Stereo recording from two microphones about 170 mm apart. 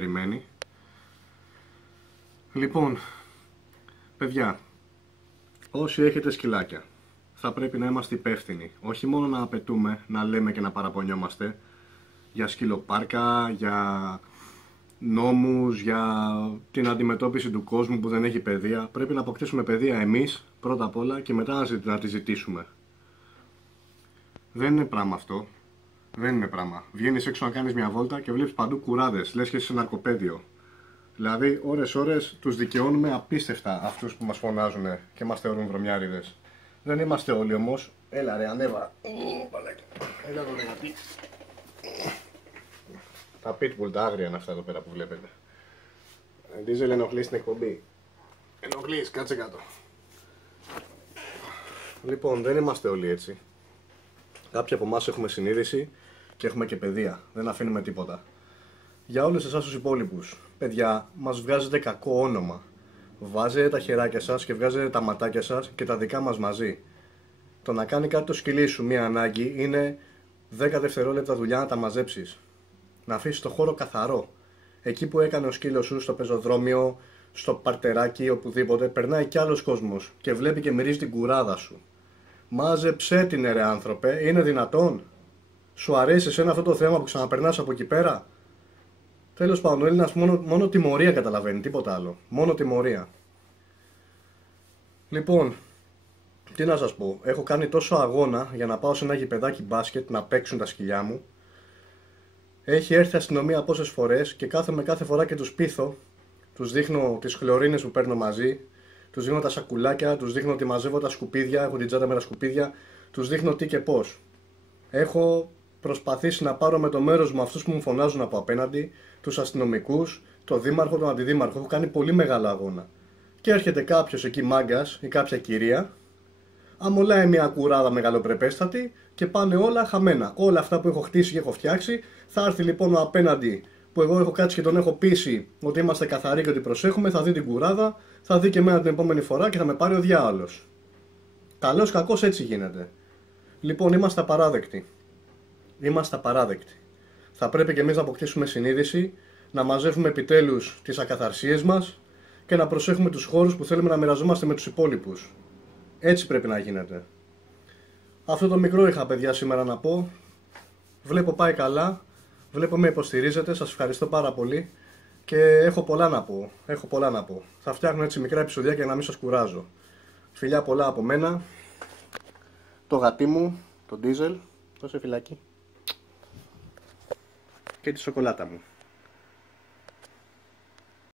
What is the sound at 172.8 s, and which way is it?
Speech, 5° right (ahead or behind).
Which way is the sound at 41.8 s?
50° left (ahead or behind).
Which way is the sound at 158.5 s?
5° right (ahead or behind).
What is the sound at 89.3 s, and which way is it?
Speech, 10° right (ahead or behind).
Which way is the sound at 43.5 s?
Centre (ahead or behind).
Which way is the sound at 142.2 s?
10° right (ahead or behind).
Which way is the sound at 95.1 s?
10° right (ahead or behind).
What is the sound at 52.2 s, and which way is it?
Speech, 10° right (ahead or behind).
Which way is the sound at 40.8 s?
35° left (ahead or behind).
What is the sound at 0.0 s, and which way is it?
Speech, 5° left (ahead or behind).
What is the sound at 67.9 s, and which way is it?
Speech, 5° right (ahead or behind).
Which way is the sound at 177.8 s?
Centre (ahead or behind).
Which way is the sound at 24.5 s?
Centre (ahead or behind).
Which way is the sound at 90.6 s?
10° right (ahead or behind).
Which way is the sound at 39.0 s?
35° left (ahead or behind).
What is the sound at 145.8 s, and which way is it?
Speech, 5° right (ahead or behind).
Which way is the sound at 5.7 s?
5° left (ahead or behind).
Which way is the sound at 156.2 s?
10° right (ahead or behind).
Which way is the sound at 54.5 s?
10° right (ahead or behind).